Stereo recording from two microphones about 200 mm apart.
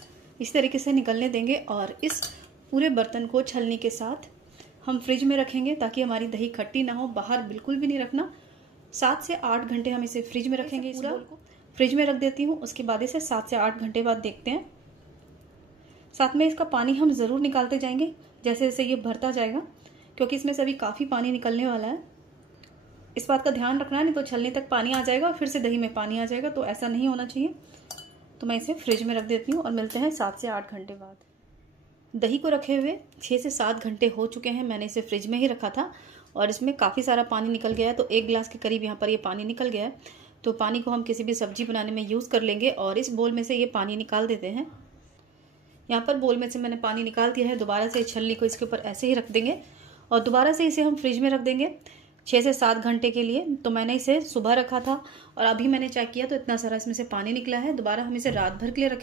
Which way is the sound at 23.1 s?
30° right (ahead or behind).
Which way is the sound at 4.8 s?
25° right (ahead or behind).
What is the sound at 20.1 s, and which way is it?
A woman's voice, 30° right (ahead or behind).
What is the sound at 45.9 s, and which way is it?
A woman's voice, 35° right (ahead or behind).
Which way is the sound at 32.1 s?
35° right (ahead or behind).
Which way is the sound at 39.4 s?
35° right (ahead or behind).